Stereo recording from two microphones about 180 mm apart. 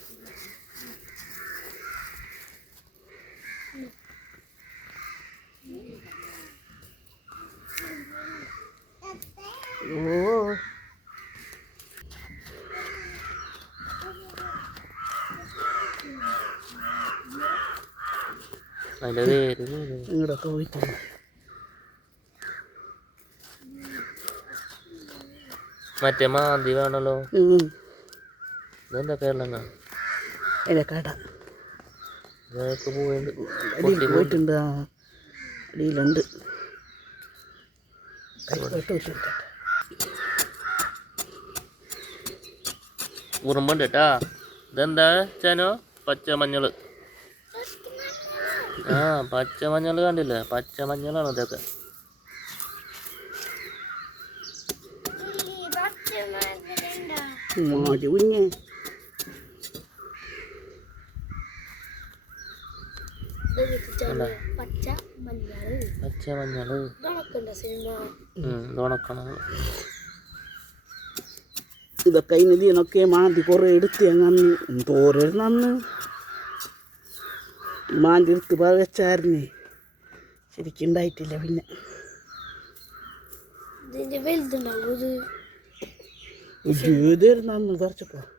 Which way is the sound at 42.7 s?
10° left (ahead or behind).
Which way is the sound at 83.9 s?
35° left (ahead or behind).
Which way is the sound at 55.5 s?
65° left (ahead or behind).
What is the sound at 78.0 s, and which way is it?
Speech, 15° right (ahead or behind).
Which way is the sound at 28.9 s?
5° left (ahead or behind).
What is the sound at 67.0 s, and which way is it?
Speech, 60° left (ahead or behind).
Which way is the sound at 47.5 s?
80° left.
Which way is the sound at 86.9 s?
40° right (ahead or behind).